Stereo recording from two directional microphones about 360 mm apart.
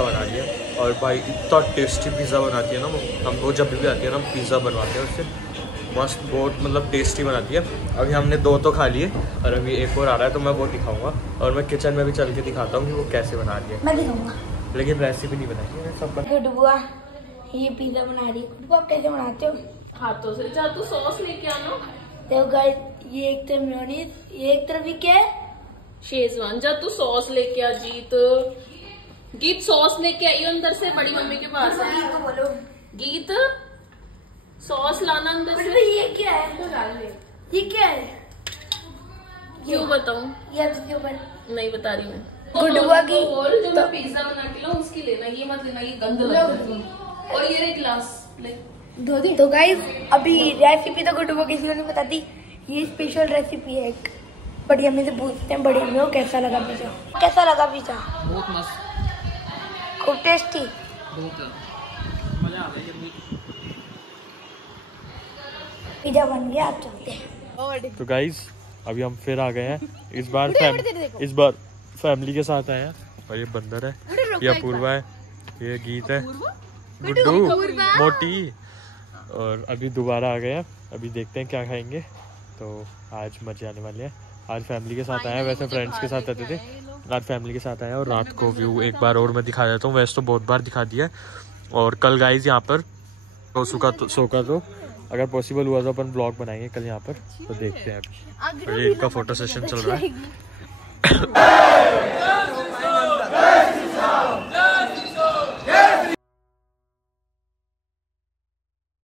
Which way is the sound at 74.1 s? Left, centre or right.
Right.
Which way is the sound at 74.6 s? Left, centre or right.
Centre.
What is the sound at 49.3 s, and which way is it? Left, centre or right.
A woman's voice, centre.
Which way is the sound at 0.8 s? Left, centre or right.
Centre.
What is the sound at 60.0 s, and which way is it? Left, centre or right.
A woman's voice, centre.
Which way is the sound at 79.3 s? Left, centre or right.
Right.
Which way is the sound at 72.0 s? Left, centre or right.
Centre.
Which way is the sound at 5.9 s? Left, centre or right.
Centre.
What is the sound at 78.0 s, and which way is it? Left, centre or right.
Speech, centre.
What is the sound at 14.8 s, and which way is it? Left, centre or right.
A man's voice, centre.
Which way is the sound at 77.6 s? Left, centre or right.
Right.